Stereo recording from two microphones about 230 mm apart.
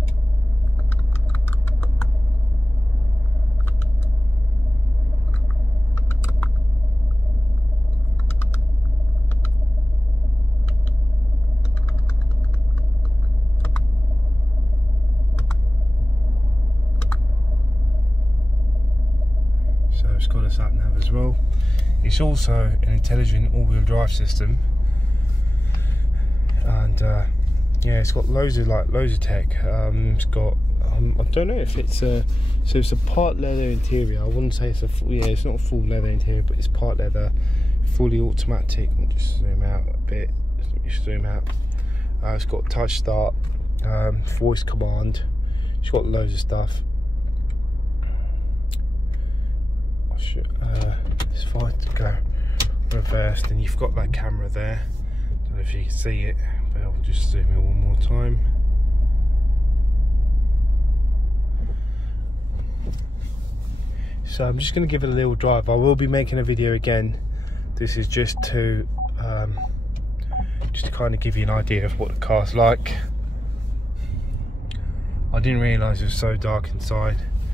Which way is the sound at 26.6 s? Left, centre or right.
Centre.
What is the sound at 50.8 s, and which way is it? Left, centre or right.
Speech, left.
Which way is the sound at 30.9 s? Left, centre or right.
Left.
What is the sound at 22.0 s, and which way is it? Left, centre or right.
Speech, centre.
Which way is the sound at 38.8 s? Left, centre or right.
Centre.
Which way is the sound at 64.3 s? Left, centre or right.
Left.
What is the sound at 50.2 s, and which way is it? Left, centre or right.
Vehicle, left.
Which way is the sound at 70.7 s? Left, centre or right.
Centre.